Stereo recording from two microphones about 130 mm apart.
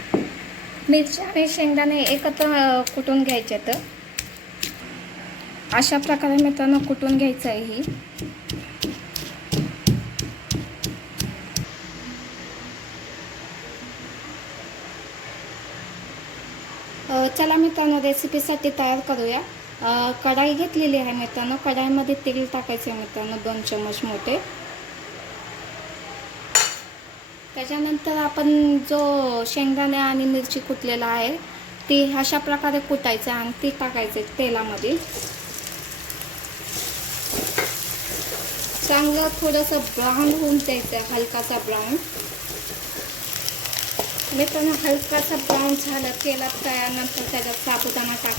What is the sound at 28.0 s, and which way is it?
Speech, 50° right (ahead or behind).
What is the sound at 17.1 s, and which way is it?
A woman's voice, 65° right (ahead or behind).